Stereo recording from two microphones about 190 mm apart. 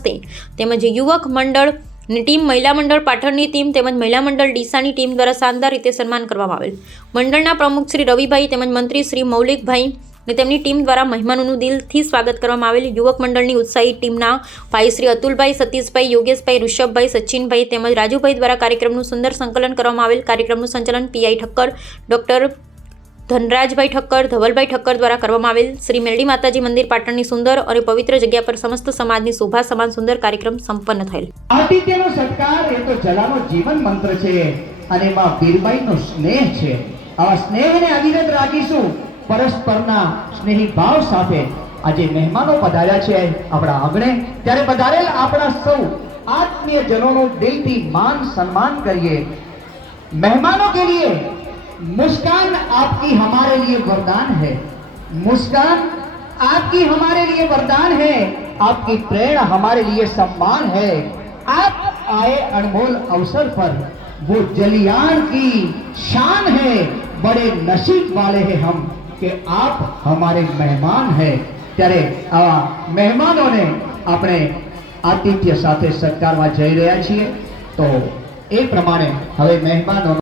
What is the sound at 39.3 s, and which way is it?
A man's voice, 40° right (ahead or behind).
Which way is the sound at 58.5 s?
30° right (ahead or behind).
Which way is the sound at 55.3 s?
45° right (ahead or behind).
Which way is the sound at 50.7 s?
20° right (ahead or behind).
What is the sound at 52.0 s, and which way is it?
A woman's voice, 35° right (ahead or behind).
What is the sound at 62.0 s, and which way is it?
Speech, 40° right (ahead or behind).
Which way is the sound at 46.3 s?
35° left (ahead or behind).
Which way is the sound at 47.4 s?
30° left (ahead or behind).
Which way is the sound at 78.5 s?
40° right (ahead or behind).